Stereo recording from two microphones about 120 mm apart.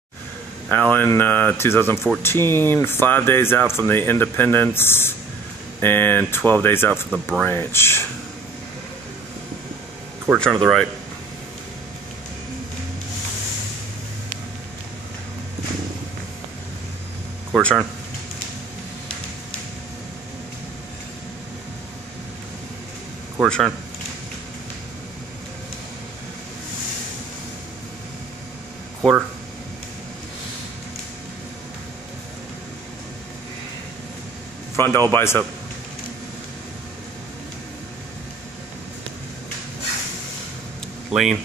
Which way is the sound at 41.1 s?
Centre (ahead or behind).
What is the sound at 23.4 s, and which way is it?
Speech, 5° left (ahead or behind).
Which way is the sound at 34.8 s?
20° left (ahead or behind).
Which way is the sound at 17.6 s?
10° left (ahead or behind).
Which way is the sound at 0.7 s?
15° left (ahead or behind).